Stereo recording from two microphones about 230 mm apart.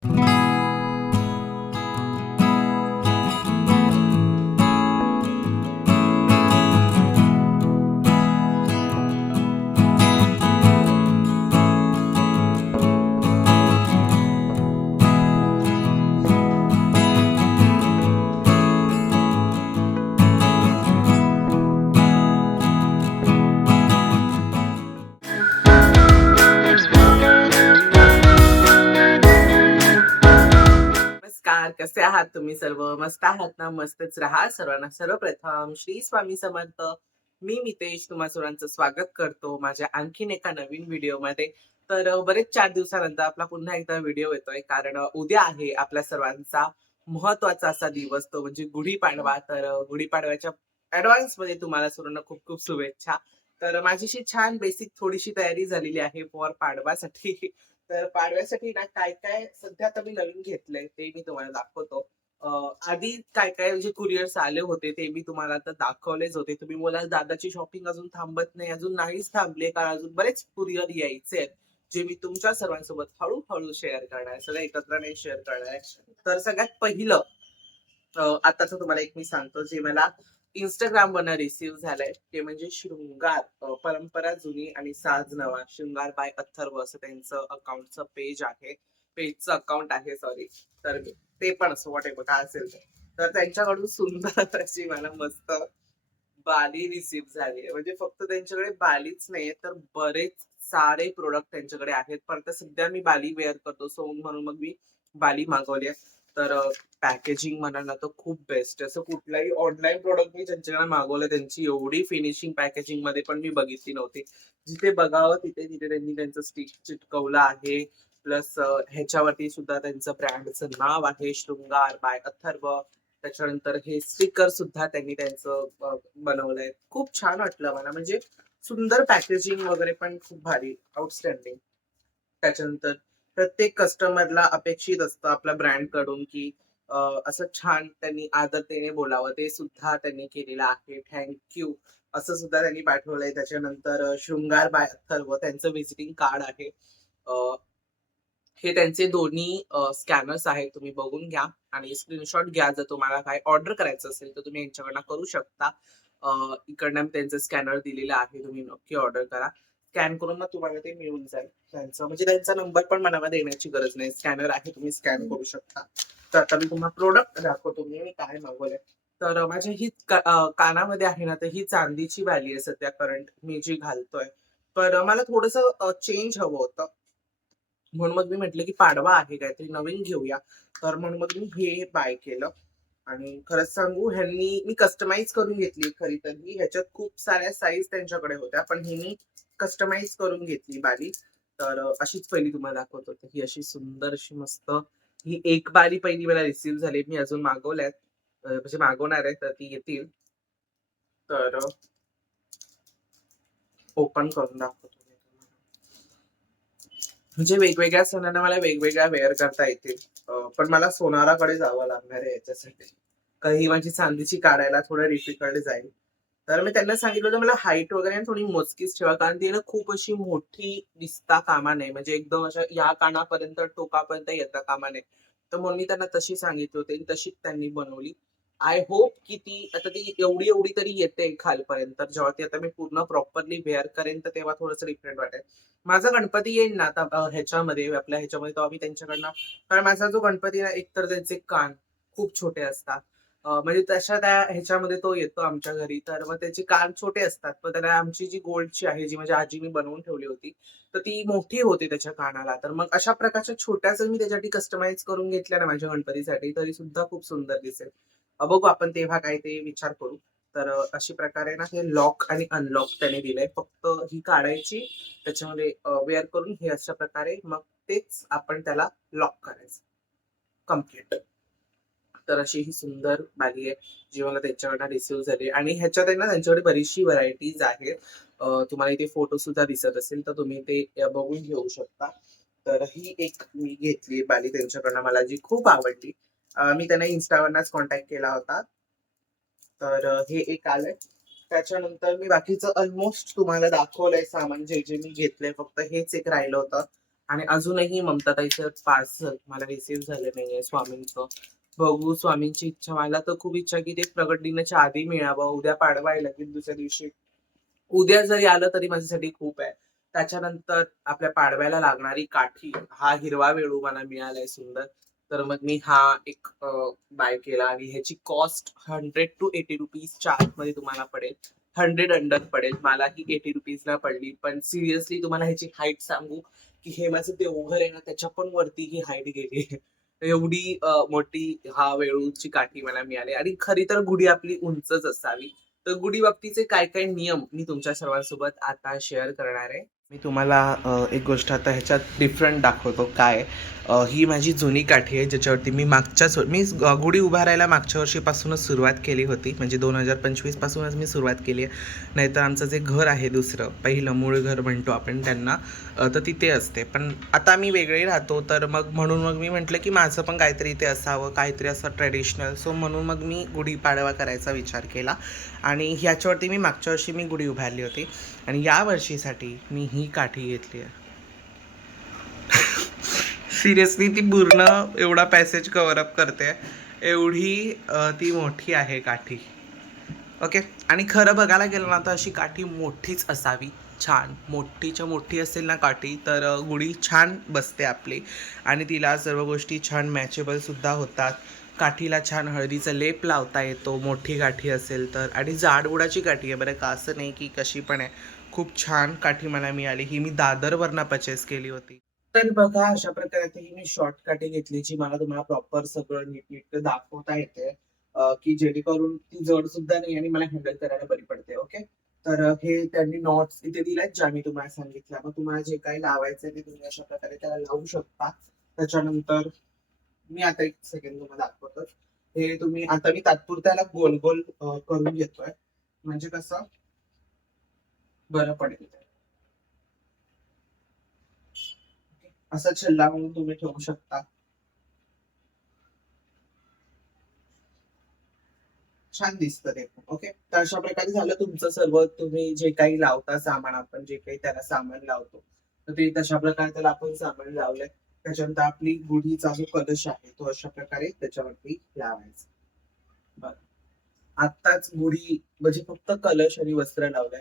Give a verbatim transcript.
कसे आहात तुम्ही सर्व? मस्त आहात ना? मस्तच राहा. सर्वांना सर्वप्रथम श्री स्वामी समर्थ. मी मितेश तुम्हा सर्वांचं स्वागत करतो माझ्या आणखीन एका नवीन व्हिडिओ मध्ये. तर बरेच चार दिवसानंतर आपला पुन्हा एकदा व्हिडिओ येतोय, कारण उद्या आहे आपल्या सर्वांचा महत्वाचा असा दिवस, तो म्हणजे गुढीपाडवा. तर गुढीपाडव्याच्या ऍडव्हान्स मध्ये तुम्हाला सर्वांना खूप खूप शुभेच्छा. तर माझीशी छान बेसिक थोडीशी तयारी झालेली आहे फॉर पाडव्यासाठी. तर पाडव्यासाठी ना काय काय सध्या आता मी नवीन घेतलंय ते मी तुम्हाला दाखवतो. आधी काय काय जे कुरिअर्स आले होते ते मी तुम्हाला आता दाखवलेच होते. तुम्ही बोलाल दादाची शॉपिंग अजून थांबत नाही. अजून नाहीच थांबले, कारण अजून बरेच कुरिअर यायचे आहेत जे मी तुमच्या सर्वांसोबत हळूहळू शेअर करणार आहे. सगळं एकत्र नाही शेअर करणार आहे. तर सगळ्यात पहिलं आताच तुम्हाला एक मी सांगतो जे मला इंस्टाग्राम वरनं रिसीव्ह झालंय, ते म्हणजे शृंगार परंपरा जुनी आणि साज नवा. शृंगार बाय अथर्व असं त्यांचं अकाउंटचं पेज आहे, पेजचं अकाउंट आहे सॉरी. तर ते पण असं वॉट एव्हर काय असेल तर त्यांच्याकडून सुंदर अशी मला मस्त बाली रिसीव्ह झाली आहे. म्हणजे फक्त त्यांच्याकडे बालीच नाहीये तर बरेच सारे प्रोडक्ट त्यांच्याकडे आहेत. पण आता सध्या मी बाली वेअर करतो सो म्हणून मग मी बाली मागवली आहे. तर पॅकेजिंग म्हणाल ना तर खूप बेस्ट. असं कुठलाही ऑनलाईन प्रोडक्ट मी त्यांच्याकडे मागवलं त्यांची एवढी फिनिशिंग पॅकेजिंग मध्ये पण मी बघितली नव्हती. जिथे बघावं तिथे तिथे त्यांनी त्यांचं स्टिक चिटकवलं आहे. प्लस ह्याच्यावरती सुद्धा त्यांचं ब्रँडचं नाव आहे शृंगार बाय अथर्व. त्याच्यानंतर हे स्टिकर सुद्धा त्यांनी त्यांचं बनवलंय. खूप छान वाटलं मला, म्हणजे सुंदर पॅकेजिंग वगैरे पण खूप भारी, आउटस्टँडिंग. त्याच्यानंतर प्रत्येक कस्टमरला अपेक्षित असतं आपल्या ब्रँड कडून की असं छान त्यांनी आदरतेने बोलावं, ते सुद्धा त्यांनी केलेलं आहे. थँक्यू असं सुद्धा त्यांनी पाठवलंय. त्याच्यानंतर शृंगार बाय अथर्व त्यांचं व्हिजिटिंग कार्ड आहे. हे त्यांचे दोन्ही स्कॅनर्स आहेत, तुम्ही बघून घ्या आणि स्क्रीनशॉट घ्या. जर तुम्हाला काय ऑर्डर करायचं असेल तर तुम्ही यांच्याकडनं करू शकता. इकडनं त्यांचं स्कॅनर दिलेलं आहे, तुम्ही नक्की ऑर्डर करा. स्कॅन करून मग तुम्हाला ते मिळून जाईल. त्यांचं म्हणजे त्यांचा नंबर पण मला देण्याची गरज नाही, स्कॅनर आहे, तुम्ही स्कॅन करू शकता. तर आता मी तुम्हाला प्रोडक्ट दाखवतो मी काय मागवलंय. तर माझ्या ही कानामध्ये आहे ना तर ही चांदीची बाली आहे सध्या करंट मी जी घालतोय. पण मला थोडस चेंज हवं होतं म्हणून मग मी म्हटलं की पाडवा आहे काहीतरी नवीन घेऊया. तर म्हणून मग मी हे बाय केलं. आणि खरंच सांगू ह्यांनी मी कस्टमाइज करून घेतली खरी तर. ही ह्याच्यात खूप साऱ्या साईज त्यांच्याकडे होत्या पण ही मी कस्टमाइज करून घेतली बाली. तर अशीच पहिली तुम्हाला दाखवतो. ही अशी सुंदर अशी मस्त ही एक बाली पहिली मला रिसीव्ह झाली. मी अजून मागवल्यात म्हणजे मागवणार आहे तर ती येतील. तर ओपन करून दाखवतो. म्हणजे वेगवेगळ्या सणांना मला वेगवेगळ्या वेअर करता येतील. पण मला सोनाराकडे जावं लागणार आहे याच्यासाठी, काही माझी चांदीची काढायला थोडं डिफिकल्ट जाईल. तर मी त्यांना सांगितलं होतं मला हाईट वगैरे थोडी मोजकीच ठेवा, कारण ती ना खूप अशी मोठी दिसता कामा नये, म्हणजे एकदम अशा या कानापर्यंत टोकापर्यंत येता कामा नये. तर म्हणून मी त्यांना तशी सांगितली होती, तशीच त्यांनी बनवली. आय होप की ती आता ती एवढी एवढी तरी येते खालपर्यंत. तर जेव्हा ती आता मी पूर्ण प्रॉपरली वेअर करेन तर तेव्हा थोडंसं डिफरंट वाटेल. माझा गणपती येईल ना आता ह्याच्यामध्ये आपल्या ह्याच्यामध्ये तेव्हा मी त्यांच्याकडनं, कारण माझा जो गणपती ना एकतर त्यांचे कान खूप छोटे असतात. अ, म्हणजे तशा त्या ह्याच्यामध्ये तो येतो आमच्या घरी. तर मग त्याचे कान छोटे असतात. मग त्याला आमची जी गोल्डची आहे, जी माझ्या आजीनी बनवून ठेवली होती, तर ती मोठी होती त्याच्या कानाला. तर मग अशा प्रकारच्या छोट्या जर मी त्याच्यासाठी कस्टमाइज करून घेतल्या ना माझ्या गणपतीसाठी, तरी सुद्धा खूप सुंदर दिसेल. अ, बघू आपण तेव्हा काय ते विचार करू. तर अ, अशी प्रकारे ना हे लॉक आणि अनलॉक त्याने दिलंय. फक्त ही काढायची, त्याच्यामध्ये वेअर करून हे अशा प्रकारे मग तेच आपण त्याला लॉक करायचं. कंप्लीट. तर अशी ही सुंदर बॅगी आहे, जी मला त्यांच्याकडनं रिसीव्ह झाली आणि ह्याच्यात आहे ना त्यांच्याकडे बरीचशी व्हरायटीज आहेत. अ, तुम्हाला इथे फोटो सुद्धा दिसत असेल, तर तुम्ही ते अ, बघून घेऊ शकता. तर ही एक मी घेतली बॅगी त्यांच्याकडनं, मला जी खूप आवडली. अ, मी त्यांना Instaवरनच कॉन्टॅक्ट केला होता. तर अ, हे एक आलंय. त्याच्यानंतर मी बाकीचं ऑलमोस्ट तुम्हाला दाखवलंय सामान जे जे मी घेतलंय. फक्त हेच एक राहिलं होतं आणि अजूनही ममताताईचं पार्सल मला रिसीव्ह झालं नाहीये स्वामींचं. बघू, स्वामींची इच्छा. मला तर खूप इच्छा की ते प्रगट दिनाच्या आधी मिळावं. उद्या पाडवा आहे, लगेच दुसऱ्या दिवशी. उद्या जरी आलं तरी माझ्यासाठी खूप आहे. त्याच्यानंतर आपल्या पाडव्याला लागणारी काठी, हा हिरवा वेळू मला मिळालाय सुंदर. तर मग मी हा एक बाय केला आणि ह्याची कॉस्ट हंड्रेड टू एटी रुपीजच्या आतमध्ये तुम्हाला पडेल. हंड्रेड अंडर पडेल. मला ही एटी रुपीजला पडली. पण सिरियसली तुम्हाला ह्याची हाईट सांगू की हे माझं देवघर आहे ना, त्याच्या पण वरती ही हाईट गेली. एवढी अ, मोठी हा वेळूची काठी मला मिळाली. आणि खरी तर गुढी आपली उंचच असावी. तर गुढी बाबतीचे काय काय नियम मी तुमच्या सर्वांसोबत आता शेअर करणार आहे. मी तुम्हाला अ, एक गोष्ट आता ह्याच्यात डिफरंट दाखवतो. काय अ, ही माझी जुनी काठी आहे, ज्याच्यावरती मी मागच्याच मी ग- गुढी उभारायला मागच्या वर्षीपासूनच सुरुवात केली होती. म्हणजे दोन हजार पंचवीस पासूनच मी सुरुवात केली आहे. नाहीतर आमचं जे घर आहे दुसरं, पहिलं मूळ घर म्हणतो आपण त्यांना, अ, तर तिथे असते. पण आता मी वेगळे राहतो, तर मग म्हणून मग मी म्हटलं की माझं पण काहीतरी इथे असावं, काहीतरी असं ट्रेडिशनल. सो म्हणून मग मी गुढीपाडवा करायचा विचार केला आणि ह्याच्यावरती मी मागच्या वर्षी मी गुढी उभारली होती. आणि या वर्षीसाठी मी ही काठी घेतली आहे. सिरियसली ती पूर्ण एवढा पॅसेज कव्हर अप करते, एवढी अ, ती मोठी आहे काठी. ओके. आणि खरं बघायला गेलं ना तर अशी काठी मोठीच असावी. छान मोठीच्या मोठी असेल ना काठी, तर अ, गुढी छान बसते आपली आणि तिला सर्व गोष्टी छान मॅचेबल सुद्धा होतात. काठीला छान हळदीचा लेप लावता येतो मोठी काठी असेल तर. आणि जाडबुडाची काठी आहे बरं का, असं नाही की कशी पण आहे. खूप छान काठी मला मिळाली. ही मी दादरवरनं परचेस केली होती. तर बघा, अशा प्रकारे ही मी शॉर्ट काठी घेतली, जी मला तुम्हाला प्रॉपर सगळं नीटनीट दाखवता येते, अ, की जेणेकरून ती जड सुद्धा नाही आणि मला हँडल करायला बरी पडते. ओके. तर अ, हे त्यांनी नॉट्स इथे दिल्यात, ज्या मी तुम्हाला सांगितल्या. मग तुम्हाला जे काही लावायचं ते तुम्ही अशा प्रकारे त्याला लावू शकता. त्याच्यानंतर मी आता एक सेकंड तुम्हाला दाखवतो. हे तुम्ही आता मी तात्पुरत्याला गोल गोल अ, करून घेतोय, म्हणजे कसं बरं पडेल. असा छल्ला म्हणून तुम्ही ठेवू शकता. छान दिसतं ते पण. ओके. तर अशा प्रकारे झालं तुमचं सर्व. तुम्ही जे काही लावता सामान, आपण जे काही त्याला सामान लावतो, तर ते तशा प्रकारे त्याला आपण सामान लावलंय. त्याच्यानंतर आपली गुढीचा जो कलश आहे तो अशा प्रकारे त्याच्यावरती लावायचा. बरं. आत्ताच गुढी म्हणजे फक्त कलश आणि वस्त्र लावलंय.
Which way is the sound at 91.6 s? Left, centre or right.
Centre.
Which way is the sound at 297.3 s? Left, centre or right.
Centre.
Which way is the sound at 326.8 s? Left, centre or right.
Left.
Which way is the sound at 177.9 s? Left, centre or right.
Centre.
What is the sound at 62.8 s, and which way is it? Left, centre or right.
Speech, centre.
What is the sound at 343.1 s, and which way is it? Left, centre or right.
Speech, centre.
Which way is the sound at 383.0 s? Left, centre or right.
Centre.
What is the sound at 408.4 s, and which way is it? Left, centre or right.
Speech, centre.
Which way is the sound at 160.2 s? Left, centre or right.
Centre.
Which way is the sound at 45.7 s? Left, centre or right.
Centre.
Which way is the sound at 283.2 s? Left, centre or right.
Centre.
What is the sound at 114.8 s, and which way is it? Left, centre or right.
Speech, centre.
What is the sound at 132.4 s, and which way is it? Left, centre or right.
Speech, centre.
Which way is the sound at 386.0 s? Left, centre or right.
Centre.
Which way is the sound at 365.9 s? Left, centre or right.
Centre.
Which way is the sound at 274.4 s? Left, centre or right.
Centre.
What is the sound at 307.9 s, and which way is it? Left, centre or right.
Speech, centre.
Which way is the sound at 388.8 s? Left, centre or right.
Centre.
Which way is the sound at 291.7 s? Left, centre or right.
Centre.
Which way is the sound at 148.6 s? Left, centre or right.
Centre.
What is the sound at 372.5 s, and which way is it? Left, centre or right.
Cough, centre.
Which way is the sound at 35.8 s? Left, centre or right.
Centre.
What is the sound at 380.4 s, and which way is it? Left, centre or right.
A woman's voice, centre.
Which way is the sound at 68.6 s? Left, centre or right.
Centre.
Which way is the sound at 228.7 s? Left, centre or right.
Centre.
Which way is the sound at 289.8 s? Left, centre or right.
Centre.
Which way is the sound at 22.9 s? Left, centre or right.
Centre.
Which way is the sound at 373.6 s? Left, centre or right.
Centre.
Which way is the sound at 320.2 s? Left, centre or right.
Centre.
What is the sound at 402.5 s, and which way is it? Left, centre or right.
Speech, centre.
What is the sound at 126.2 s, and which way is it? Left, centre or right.
Speech, centre.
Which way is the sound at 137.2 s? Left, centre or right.
Centre.